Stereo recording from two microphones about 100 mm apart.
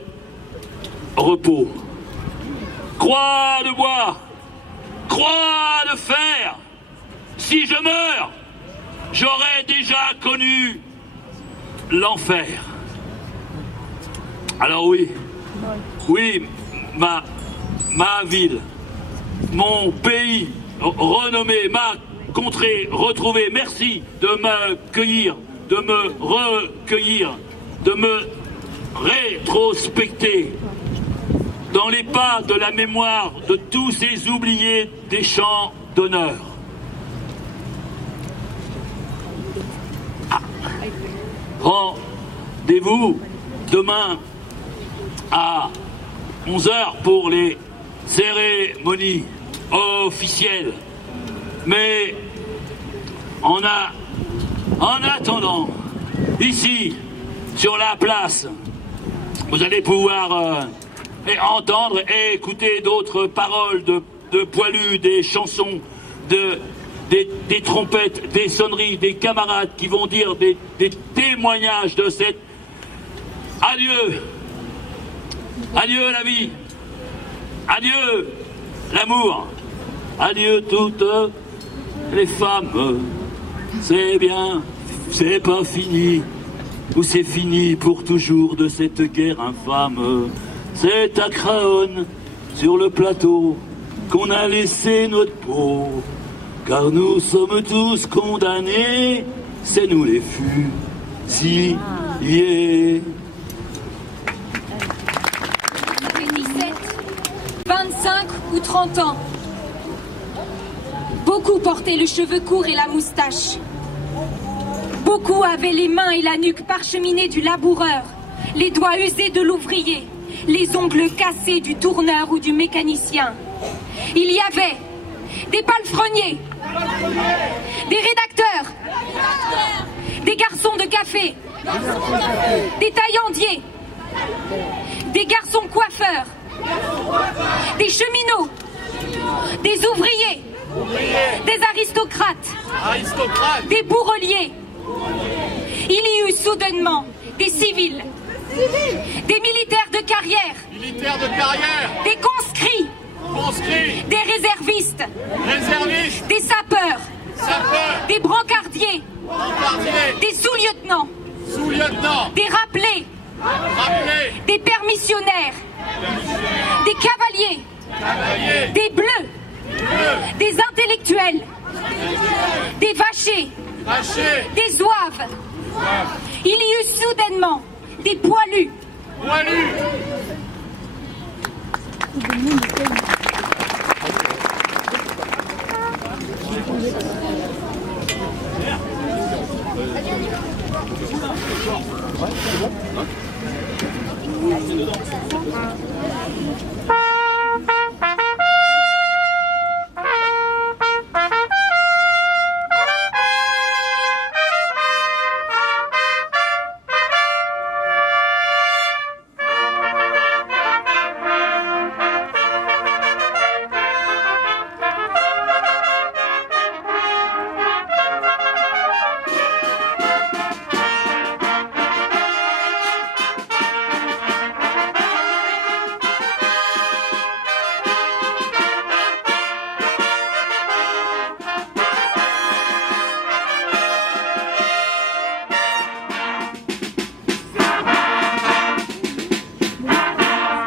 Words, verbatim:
repos. Croix de bois, croix de fer, si je meurs, j'aurai déjà connu l'enfer. Alors oui, oui, ma, ma ville, mon pays renommé, ma contrée retrouvée, merci de me cueillir, de me recueillir, de me rétrospecter dans les pas de la mémoire de tous ces oubliés des champs d'honneur. Ah. Rendez-vous demain à onze heures pour les cérémonies officielles. Mais on a, en attendant, ici, sur la place, vous allez pouvoir euh, et entendre et écouter d'autres paroles de, de poilus, des chansons, de, des, des trompettes, des sonneries, des camarades qui vont dire des, des témoignages de cet adieu, adieu la vie, adieu l'amour, adieu toutes les femmes, c'est bien, c'est pas fini, ou c'est fini pour toujours de cette guerre infâme. C'est à Craonne, sur le plateau, qu'on a laissé notre peau, car nous sommes tous condamnés, c'est nous les fusillés. dix-sept, vingt-cinq ou trente ans. Beaucoup portaient le cheveu court et la moustache. Beaucoup avaient les mains et la nuque parcheminées du laboureur, les doigts usés de l'ouvrier, les ongles cassés du tourneur ou du mécanicien. Il y avait des palefreniers, des rédacteurs, des garçons de café, des taillandiers, des garçons coiffeurs, des cheminots, des ouvriers, des aristocrates, des bourreliers. Il y eut soudainement des civils, des militaires de carrière, militaires de carrière, des conscrits, conscrits, des réservistes, réservistes, des sapeurs, sapeurs, des brancardiers, brancardiers, des sous-lieutenants, sous-lieutenants, des rappelés, rappelés, des permissionnaires, permissionnaires, des cavaliers, cavaliers, des bleus, bleus, des intellectuels, intellectuels, des vachés, vachés, des zouaves. Il y eut soudainement des poilus. Poilus.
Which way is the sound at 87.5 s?
20° left (ahead or behind).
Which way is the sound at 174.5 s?
15° left (ahead or behind).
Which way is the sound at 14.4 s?
20° left (ahead or behind).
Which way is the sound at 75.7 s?
20° left (ahead or behind).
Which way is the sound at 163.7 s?
Centre (ahead or behind).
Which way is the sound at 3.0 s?
15° left (ahead or behind).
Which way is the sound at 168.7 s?
15° left (ahead or behind).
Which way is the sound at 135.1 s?
15° left (ahead or behind).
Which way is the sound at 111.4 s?
35° left (ahead or behind).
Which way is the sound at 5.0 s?
15° left (ahead or behind).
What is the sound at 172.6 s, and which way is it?
A woman's voice, 15° left (ahead or behind).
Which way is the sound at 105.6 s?
40° right (ahead or behind).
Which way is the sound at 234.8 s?
40° right (ahead or behind).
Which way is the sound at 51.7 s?
20° left (ahead or behind).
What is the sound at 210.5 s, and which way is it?
Brass instrument, 10° right (ahead or behind).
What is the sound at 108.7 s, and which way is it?
Speech, 20° left (ahead or behind).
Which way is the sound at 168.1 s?
Centre (ahead or behind).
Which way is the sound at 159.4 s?
Centre (ahead or behind).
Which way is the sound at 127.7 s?
15° left (ahead or behind).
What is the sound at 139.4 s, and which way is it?
Speech, 15° left (ahead or behind).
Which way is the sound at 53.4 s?
15° left (ahead or behind).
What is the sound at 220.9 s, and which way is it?
Music, 35° right (ahead or behind).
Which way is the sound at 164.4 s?
15° left (ahead or behind).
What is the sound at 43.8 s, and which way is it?
A man's voice, 20° left (ahead or behind).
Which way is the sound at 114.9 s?
20° left (ahead or behind).